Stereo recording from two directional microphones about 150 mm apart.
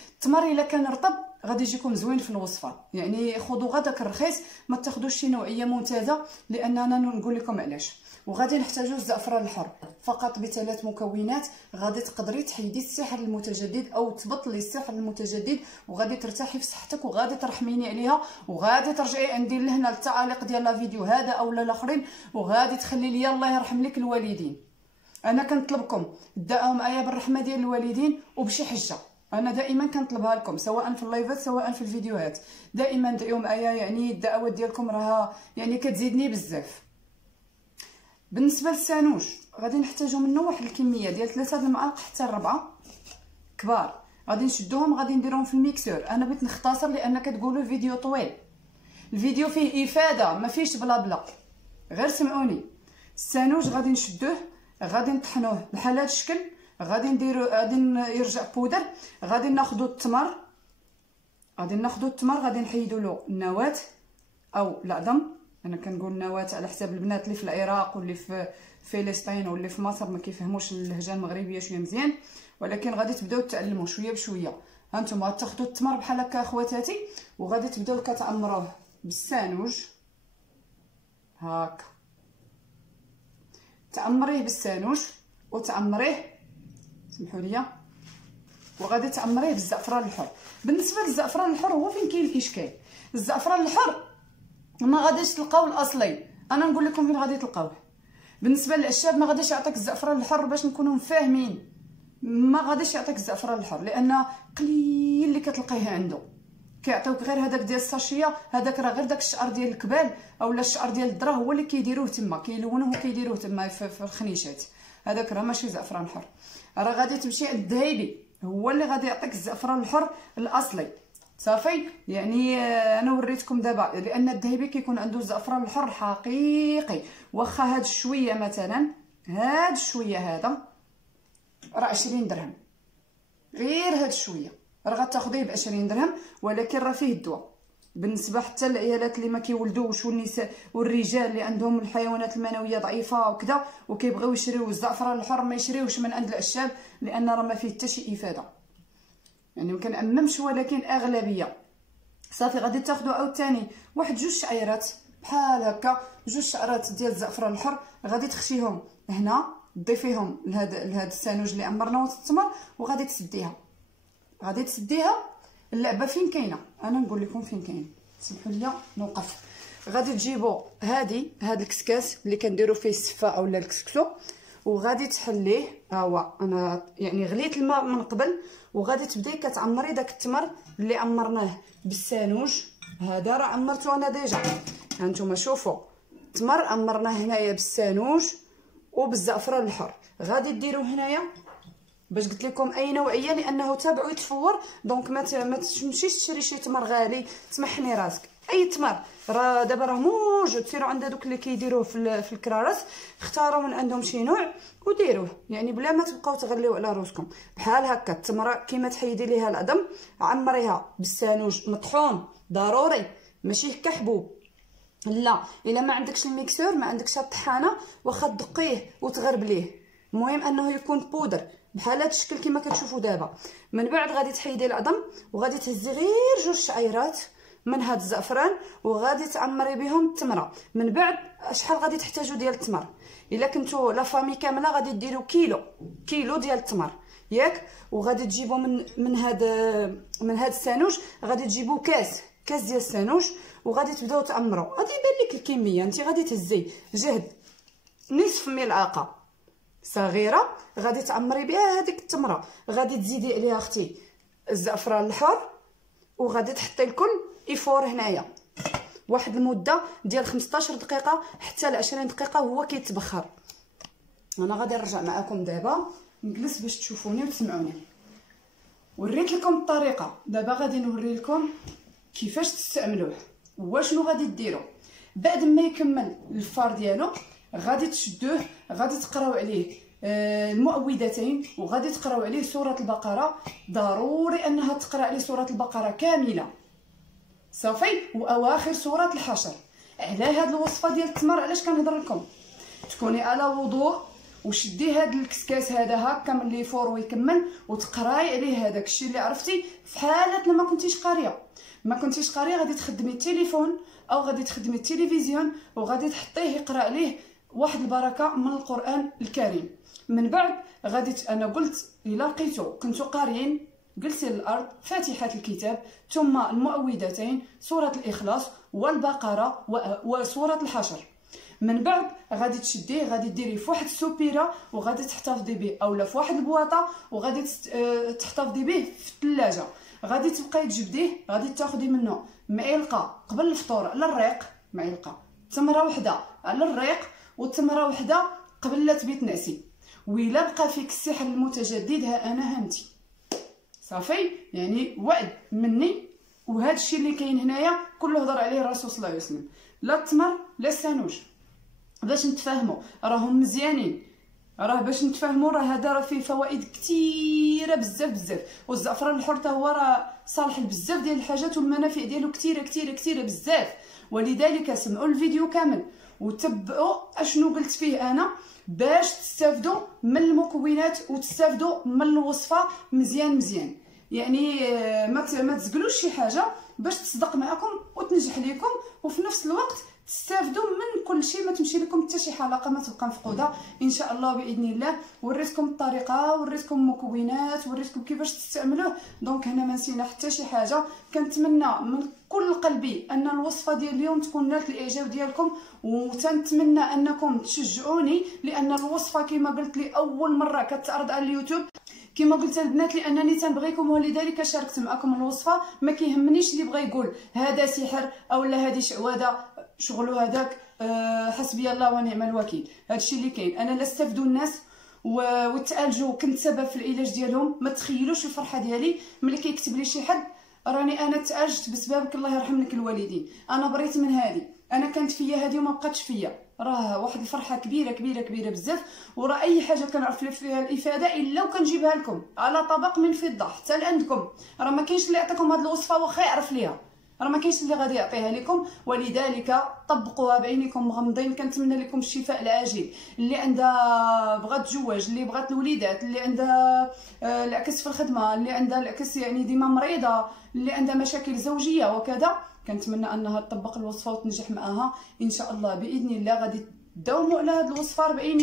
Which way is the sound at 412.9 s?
10° right (ahead or behind).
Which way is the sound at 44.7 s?
10° right (ahead or behind).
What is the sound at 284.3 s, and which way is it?
A woman's voice, 10° right (ahead or behind).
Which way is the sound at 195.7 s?
20° right (ahead or behind).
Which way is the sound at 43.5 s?
15° right (ahead or behind).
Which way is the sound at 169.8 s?
15° right (ahead or behind).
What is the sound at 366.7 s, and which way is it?
A woman's voice, 10° right (ahead or behind).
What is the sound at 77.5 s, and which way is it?
A woman's voice, 30° right (ahead or behind).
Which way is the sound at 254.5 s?
10° right (ahead or behind).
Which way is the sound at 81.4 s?
15° right (ahead or behind).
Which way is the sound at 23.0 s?
10° right (ahead or behind).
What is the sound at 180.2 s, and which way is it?
Speech, 5° right (ahead or behind).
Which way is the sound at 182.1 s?
50° right (ahead or behind).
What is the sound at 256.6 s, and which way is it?
Speech, centre (ahead or behind).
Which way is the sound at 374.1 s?
10° right (ahead or behind).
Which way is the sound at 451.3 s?
10° right (ahead or behind).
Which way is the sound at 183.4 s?
30° right (ahead or behind).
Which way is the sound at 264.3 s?
25° right (ahead or behind).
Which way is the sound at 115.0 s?
10° right (ahead or behind).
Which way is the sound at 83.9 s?
20° right (ahead or behind).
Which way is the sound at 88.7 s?
15° right (ahead or behind).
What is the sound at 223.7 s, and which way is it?
Speech, 10° right (ahead or behind).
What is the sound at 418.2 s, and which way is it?
Speech, 5° right (ahead or behind).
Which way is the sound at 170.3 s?
Centre (ahead or behind).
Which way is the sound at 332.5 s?
10° right (ahead or behind).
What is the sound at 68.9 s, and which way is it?
Speech, 10° right (ahead or behind).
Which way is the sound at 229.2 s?
15° right (ahead or behind).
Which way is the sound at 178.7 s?
30° right (ahead or behind).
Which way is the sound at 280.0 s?
10° right (ahead or behind).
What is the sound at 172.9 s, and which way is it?
A woman's voice, 20° right (ahead or behind).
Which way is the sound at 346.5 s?
10° right (ahead or behind).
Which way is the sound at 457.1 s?
10° right (ahead or behind).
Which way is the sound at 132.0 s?
20° right (ahead or behind).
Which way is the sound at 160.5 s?
20° right (ahead or behind).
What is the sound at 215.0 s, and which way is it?
Speech, 30° right (ahead or behind).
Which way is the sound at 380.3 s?
10° right (ahead or behind).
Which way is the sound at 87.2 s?
20° right (ahead or behind).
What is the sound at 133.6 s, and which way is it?
Speech, 15° right (ahead or behind).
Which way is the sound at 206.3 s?
20° right (ahead or behind).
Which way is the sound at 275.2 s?
10° right (ahead or behind).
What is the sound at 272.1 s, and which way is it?
A woman's voice, 10° right (ahead or behind).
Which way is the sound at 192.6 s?
15° right (ahead or behind).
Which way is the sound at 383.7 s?
10° right (ahead or behind).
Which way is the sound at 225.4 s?
25° right (ahead or behind).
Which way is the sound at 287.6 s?
10° right (ahead or behind).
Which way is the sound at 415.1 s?
10° right (ahead or behind).